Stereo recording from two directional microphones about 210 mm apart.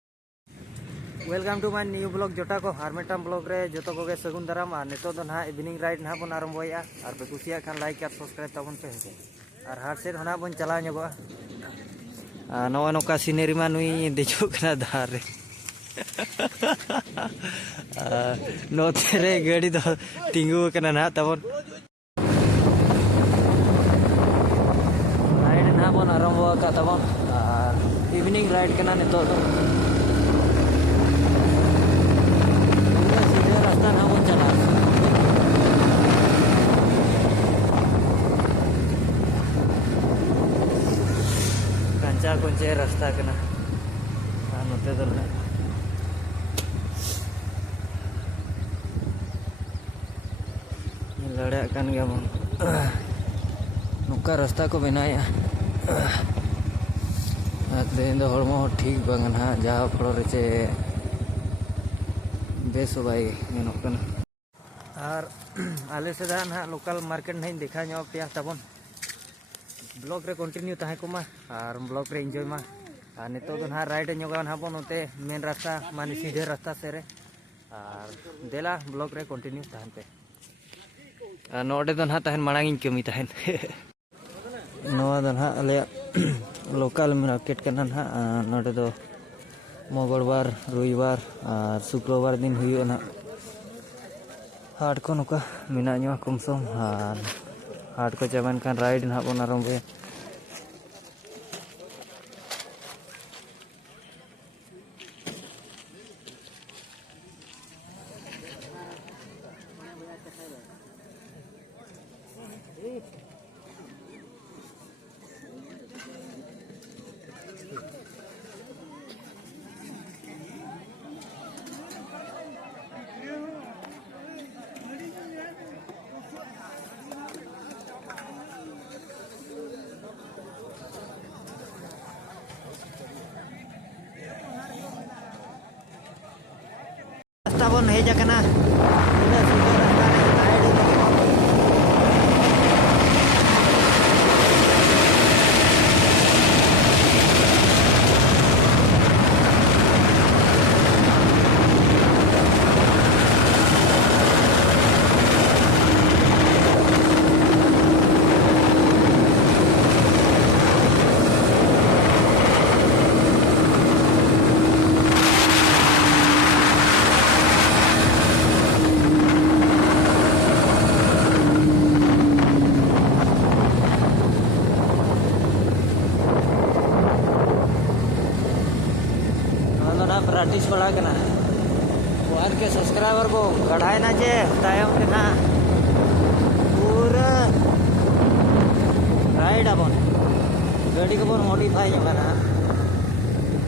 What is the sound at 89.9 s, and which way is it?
Speech, 25° left (ahead or behind).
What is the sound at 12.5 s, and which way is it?
Speech, centre (ahead or behind).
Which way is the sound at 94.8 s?
20° left (ahead or behind).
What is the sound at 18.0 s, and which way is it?
Speech, 20° left (ahead or behind).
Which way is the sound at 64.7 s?
Centre (ahead or behind).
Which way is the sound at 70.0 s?
10° right (ahead or behind).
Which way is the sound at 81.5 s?
Centre (ahead or behind).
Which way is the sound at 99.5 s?
15° left (ahead or behind).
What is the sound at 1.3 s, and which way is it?
Speech, 10° right (ahead or behind).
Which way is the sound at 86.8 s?
20° left (ahead or behind).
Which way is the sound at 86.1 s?
15° left (ahead or behind).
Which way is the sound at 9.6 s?
Centre (ahead or behind).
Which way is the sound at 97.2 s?
5° right (ahead or behind).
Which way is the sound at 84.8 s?
10° left (ahead or behind).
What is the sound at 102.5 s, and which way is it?
Boat, centre (ahead or behind).